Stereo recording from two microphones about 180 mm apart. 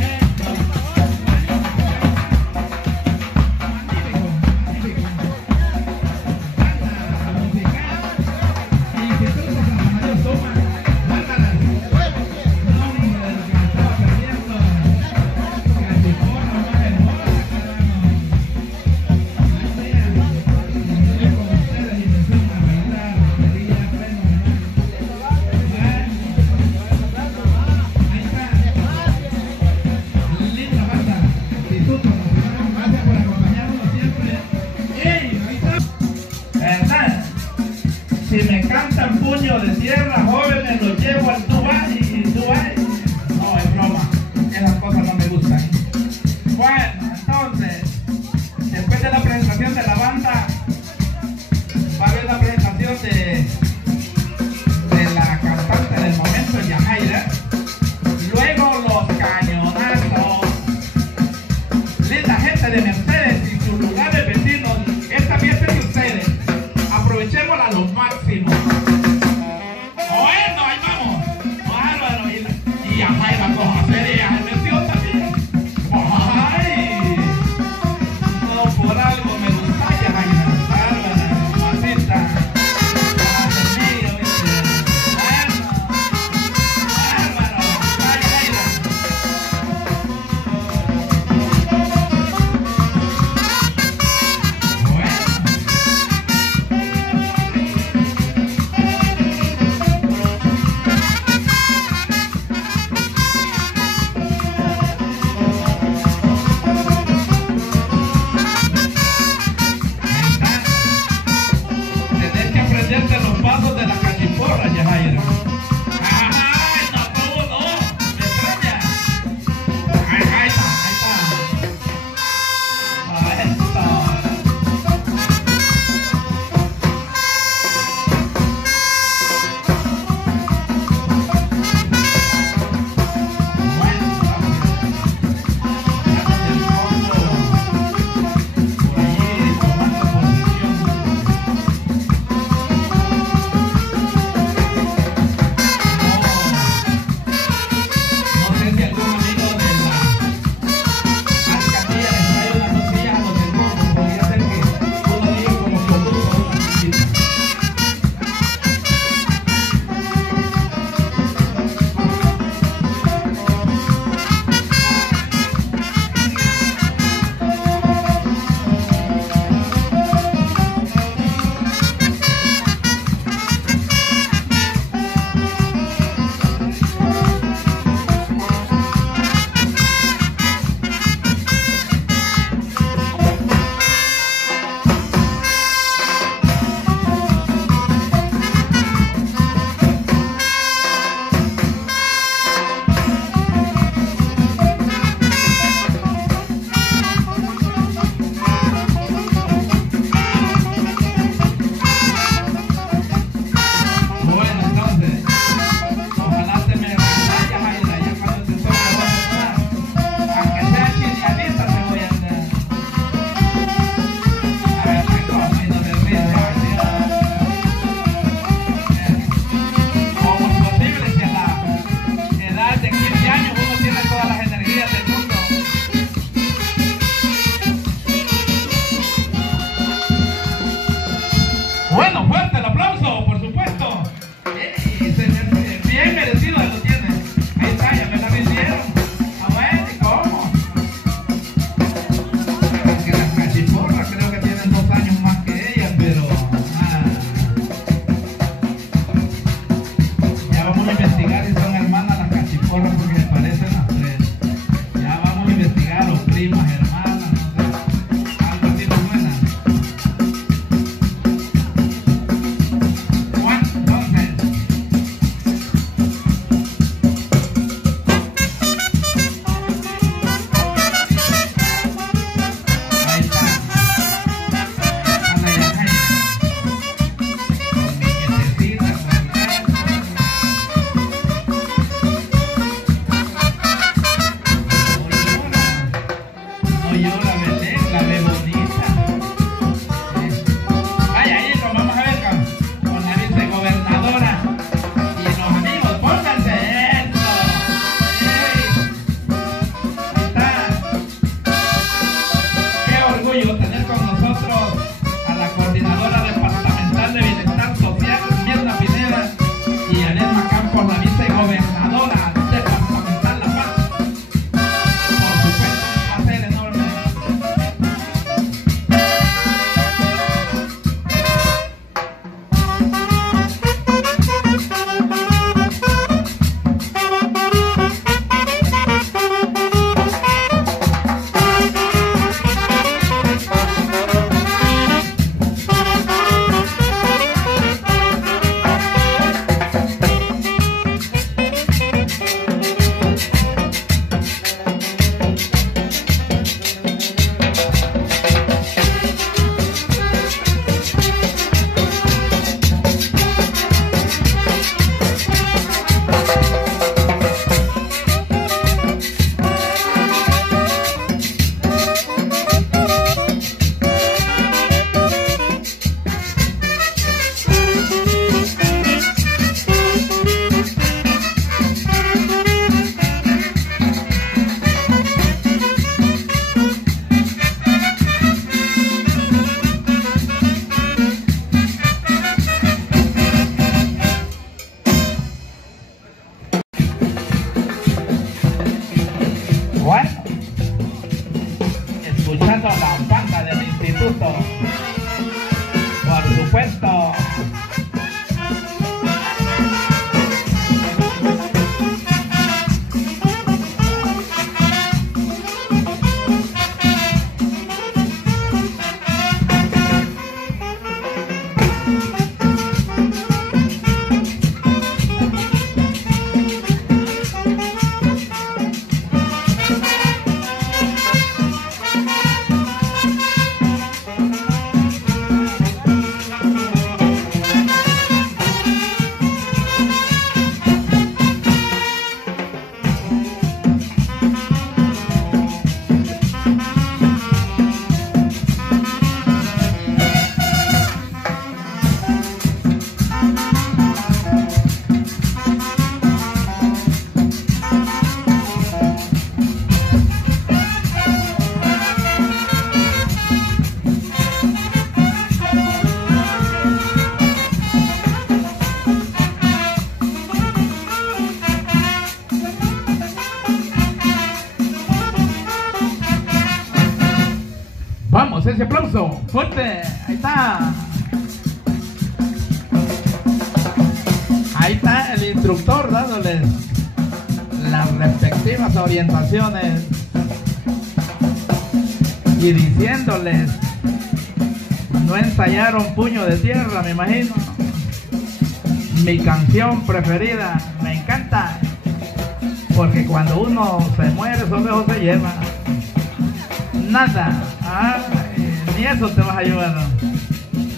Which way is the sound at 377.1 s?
55° right (ahead or behind).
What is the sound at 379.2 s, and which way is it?
Music, 45° right (ahead or behind).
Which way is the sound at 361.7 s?
20° right (ahead or behind).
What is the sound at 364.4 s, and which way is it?
Music, 45° right (ahead or behind).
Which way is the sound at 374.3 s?
60° right (ahead or behind).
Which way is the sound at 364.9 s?
25° right (ahead or behind).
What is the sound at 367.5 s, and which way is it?
Music, 50° right (ahead or behind).